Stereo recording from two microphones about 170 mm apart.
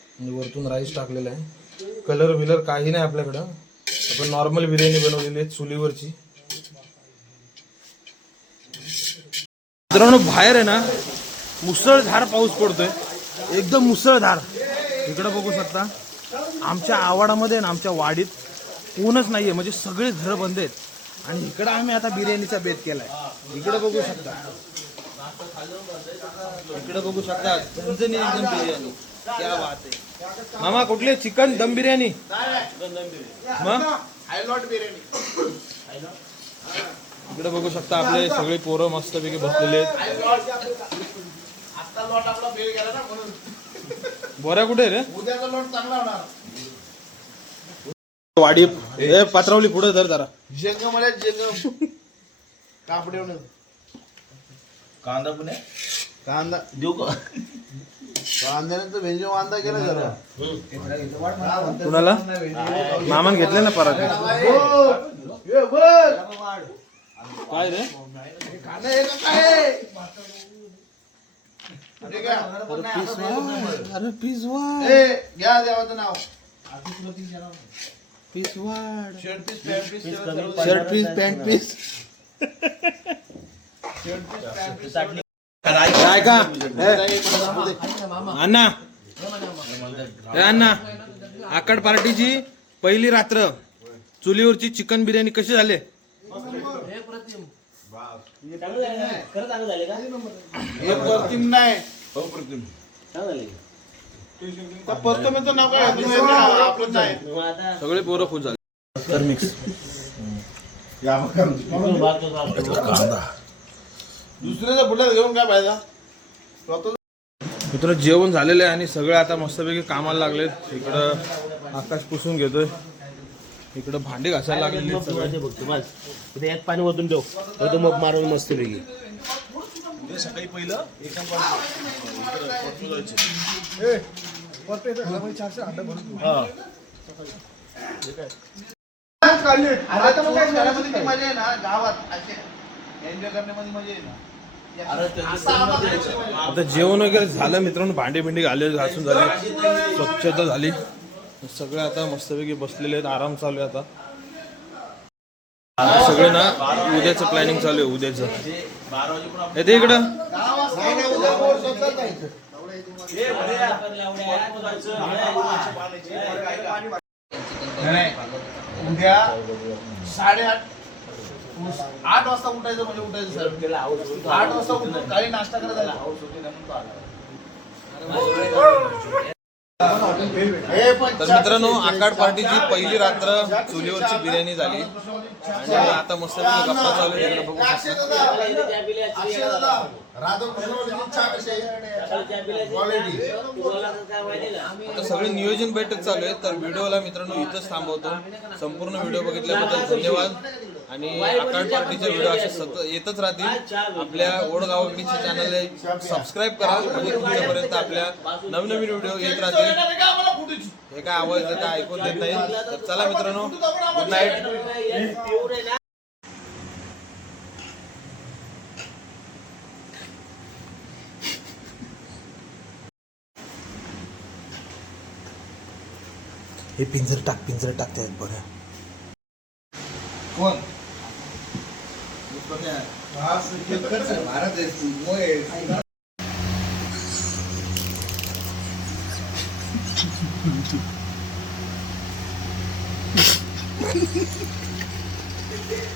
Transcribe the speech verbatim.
आणि वरतून राईस टाकलेला आहे. कलर बिलर काही नाही आपल्याकडं. आपण नॉर्मल बिर्याणी बनवलेली आहे चुलीवरची. मित्रांनो बाहेर आहे ना मुसळधार पाऊस पडतोय, एकदम मुसळधार. इकडं बघू शकता आमच्या आवाडामध्ये ना आमच्या वाडीत कोणच नाहीये, म्हणजे सगळे घरं बंद आहेत. आणि इकडं आम्ही आता बिर्याणीचा बेत केलाय. इकडं बघू शकता, इकडं बघू शकता झणझणी एकदम बिर्याणी. क्या बात आहे मामा. कुठले चिकन दम बिर्याणी? मग इकडे बघू शकता आपले सगळे पोरं मस्तपैकी बसलेले आहेत. बोऱ्या कुठे रे? वाडी हे पात्रावली पुढे धर जरा. जंगम मला जंगम कापडे कांदा पण आहे. कांदा देऊ का? कांद्याने तर भेंजे वांदा केला जरा. कुणाला मामान घेतले ना परत. काय रे अरे पिसवा घ्या देवाचं नाव. पिसवाड shirt piece pant piece shirt piece pant piece काय का अण्णा अण्णा. आकाड पार्टीची पहिली रात्र चुलीवरची चिकन बिर्याणी कशी झाले? अप्रतिम नाही अप्रतिम सगळे पोरं खुश झाले. मिक्स दुसऱ्याच्या बुटात घेऊन काय पाहिजे. मित्र जेवण झालेलं आहे आणि सगळे आता मस्तपैकी कामाला लागले. इकडं आकाश पुसून घेतोय, इकडं भांडी घासायला लागले. एक पाणी वतून ठेव मग मारून मस्तपैकी. सकाळी पहिलं मजा आहे ना गावात एन्जॉय करण्यामध्ये मजा आहे ना. आता जेवण वगैरे झालं मित्रांनो. भांडी बिंडी घाले घासून झाली, स्वच्छता झाली. सगळे आता मस्तपैकी बसलेले आहेत, आराम चालू आहे. आता सगळे ना उद्याचं प्लॅनिंग चालू आहे. उद्याचं येते इकडं उद्या साडेआठ आठ वाजता उठायचं म्हणजे उठायचं सर. आठ वाजता उठून काही नाश्ता करायचा. तर मित्रांनो आकाड पार्टीची पहिली रात्र चुलीवरची बिर्याणी झाली आणि आता मस्त गप्पा चालू आहे. बघू आता सगळे नियोजन बैठक चालू आहे. तर व्हिडिओला मित्रांनो इथंच थांबवतो. संपूर्ण व्हिडिओ बघितल्याबद्दल धन्यवाद. आणि आकाड पार्टीचे व्हिडिओ असे सतत येतच राहतील. आपल्या ओढगाव चॅनल सबस्क्राईब करा म्हणजे तुमच्यापर्यंत आपल्या नवनवीन व्हिडिओ येत राहतील. हे काय आवाज देत ऐकून देत नाही. तर चला मित्रांनो गुड नाईट. हे पिंजर टाक पिंजर टाकतात बरं. कोण भारत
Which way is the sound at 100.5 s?
10° left (ahead or behind).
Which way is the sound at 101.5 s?
50° left (ahead or behind).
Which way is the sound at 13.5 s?
25° left (ahead or behind).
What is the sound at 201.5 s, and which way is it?
A man's voice, centre (ahead or behind).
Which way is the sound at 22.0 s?
15° left (ahead or behind).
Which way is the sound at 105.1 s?
40° left (ahead or behind).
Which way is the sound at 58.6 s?
20° left (ahead or behind).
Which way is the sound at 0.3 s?
5° left (ahead or behind).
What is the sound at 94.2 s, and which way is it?
Speech, 65° left (ahead or behind).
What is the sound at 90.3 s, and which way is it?
Speech, 65° left (ahead or behind).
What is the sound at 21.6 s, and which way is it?
Speech, 35° left (ahead or behind).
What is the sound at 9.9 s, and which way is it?
Speech, 5° left (ahead or behind).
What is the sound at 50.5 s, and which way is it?
A man's voice, 50° left (ahead or behind).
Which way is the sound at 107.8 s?
5° left (ahead or behind).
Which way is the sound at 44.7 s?
10° left (ahead or behind).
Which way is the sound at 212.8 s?
Centre (ahead or behind).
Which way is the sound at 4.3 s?
5° left (ahead or behind).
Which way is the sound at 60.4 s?
35° right (ahead or behind).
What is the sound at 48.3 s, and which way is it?
A man's voice, 25° left (ahead or behind).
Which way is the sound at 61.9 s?
15° left (ahead or behind).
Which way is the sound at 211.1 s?
Centre (ahead or behind).